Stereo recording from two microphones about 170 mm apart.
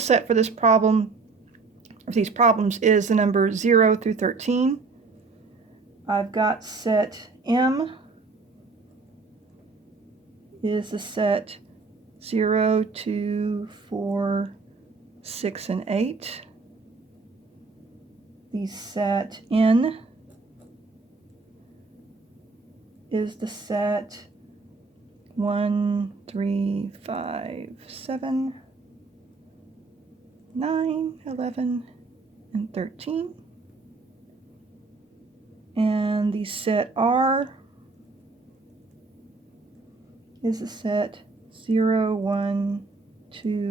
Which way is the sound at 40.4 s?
20° right (ahead or behind).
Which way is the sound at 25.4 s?
35° right (ahead or behind).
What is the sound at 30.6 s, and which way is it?
Speech, 35° right (ahead or behind).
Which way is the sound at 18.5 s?
25° right (ahead or behind).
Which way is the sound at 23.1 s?
25° right (ahead or behind).